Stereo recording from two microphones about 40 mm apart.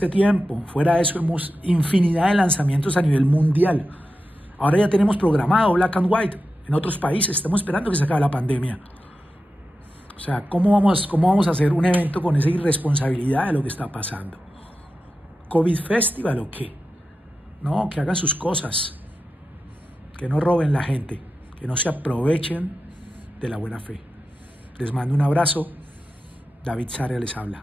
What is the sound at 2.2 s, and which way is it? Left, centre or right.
Speech, centre.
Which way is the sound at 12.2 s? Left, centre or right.
Left.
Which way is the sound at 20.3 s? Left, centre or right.
Left.